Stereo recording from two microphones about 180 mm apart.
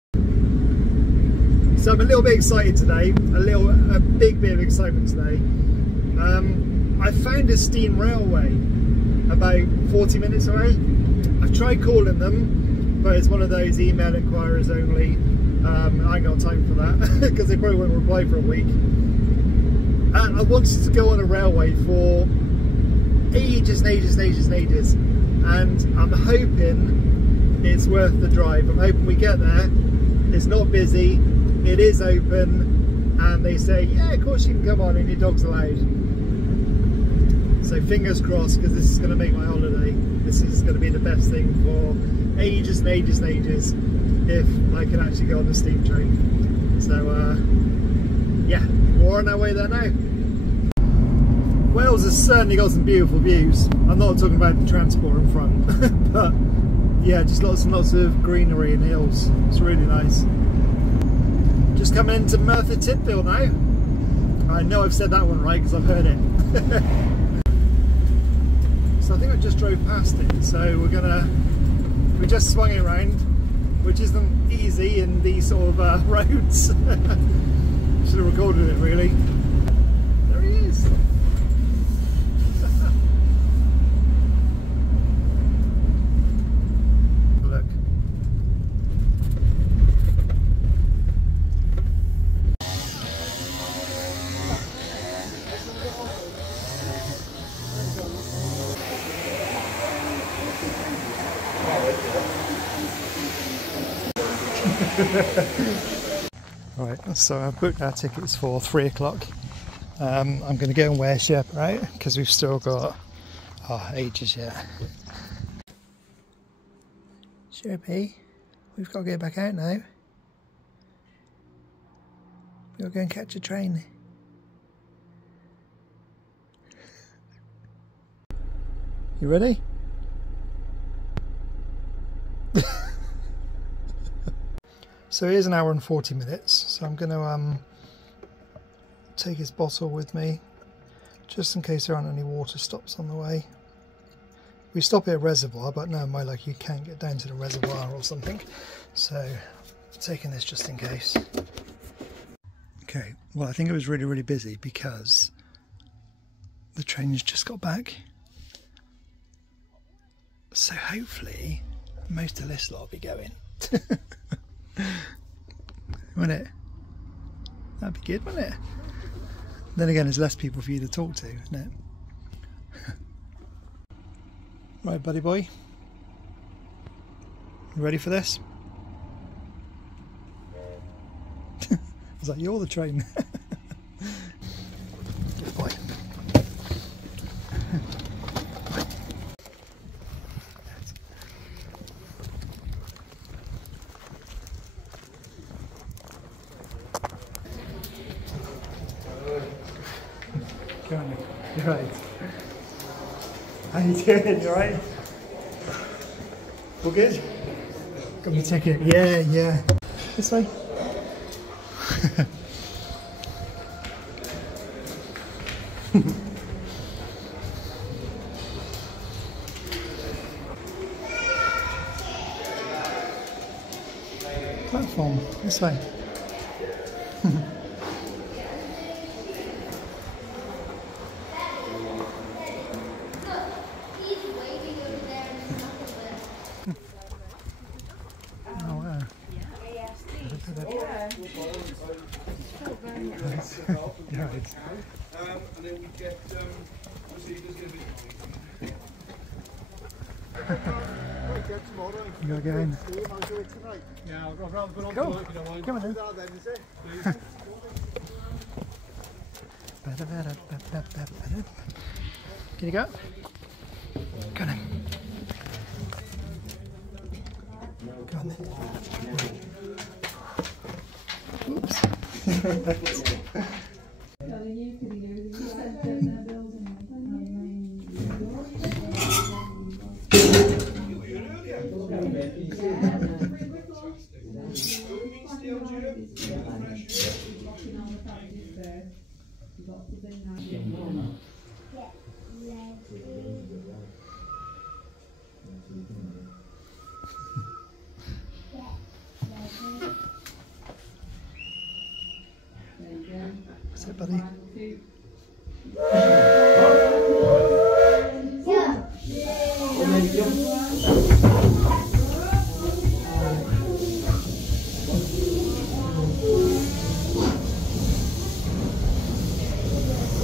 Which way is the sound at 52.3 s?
30° left (ahead or behind).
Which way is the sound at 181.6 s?
20° left (ahead or behind).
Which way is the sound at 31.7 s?
10° left (ahead or behind).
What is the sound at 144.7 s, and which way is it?
A man's voice, 5° left (ahead or behind).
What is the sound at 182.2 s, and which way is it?
A man's voice, 20° left (ahead or behind).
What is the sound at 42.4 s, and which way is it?
Speech, centre (ahead or behind).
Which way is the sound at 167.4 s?
Centre (ahead or behind).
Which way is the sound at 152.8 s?
10° right (ahead or behind).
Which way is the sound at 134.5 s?
Centre (ahead or behind).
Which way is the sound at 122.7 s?
10° left (ahead or behind).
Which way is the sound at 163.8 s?
10° right (ahead or behind).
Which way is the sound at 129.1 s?
25° right (ahead or behind).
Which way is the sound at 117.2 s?
10° left (ahead or behind).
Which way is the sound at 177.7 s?
Centre (ahead or behind).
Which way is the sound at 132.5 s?
25° right (ahead or behind).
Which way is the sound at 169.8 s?
15° right (ahead or behind).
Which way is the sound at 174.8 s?
25° left (ahead or behind).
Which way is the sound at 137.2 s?
Centre (ahead or behind).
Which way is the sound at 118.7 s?
10° left (ahead or behind).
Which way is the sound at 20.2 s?
5° left (ahead or behind).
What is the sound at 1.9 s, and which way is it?
Speech, 10° left (ahead or behind).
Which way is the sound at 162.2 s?
15° left (ahead or behind).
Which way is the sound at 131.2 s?
Centre (ahead or behind).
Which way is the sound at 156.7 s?
10° right (ahead or behind).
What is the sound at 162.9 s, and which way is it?
Speech, 35° left (ahead or behind).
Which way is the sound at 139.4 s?
5° left (ahead or behind).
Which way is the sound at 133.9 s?
10° right (ahead or behind).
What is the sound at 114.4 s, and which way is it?
Speech, 10° right (ahead or behind).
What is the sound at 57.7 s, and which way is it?
Speech, 20° left (ahead or behind).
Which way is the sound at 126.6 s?
5° left (ahead or behind).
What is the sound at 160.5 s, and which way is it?
Speech, 10° right (ahead or behind).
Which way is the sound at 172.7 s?
5° right (ahead or behind).